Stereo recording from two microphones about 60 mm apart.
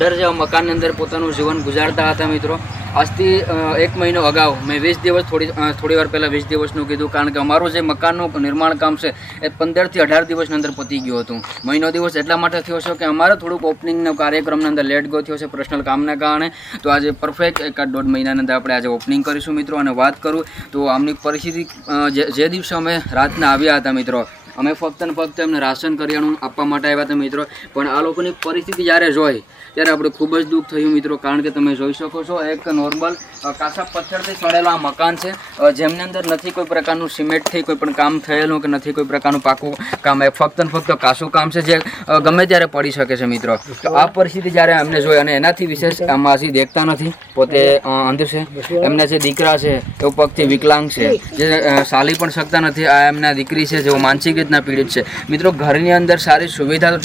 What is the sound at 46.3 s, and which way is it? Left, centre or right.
Speech, left.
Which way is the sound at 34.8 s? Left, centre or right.
Centre.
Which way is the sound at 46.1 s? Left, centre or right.
Left.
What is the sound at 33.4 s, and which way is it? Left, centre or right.
Speech, right.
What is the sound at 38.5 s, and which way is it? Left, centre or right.
Speech, centre.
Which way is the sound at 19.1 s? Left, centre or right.
Centre.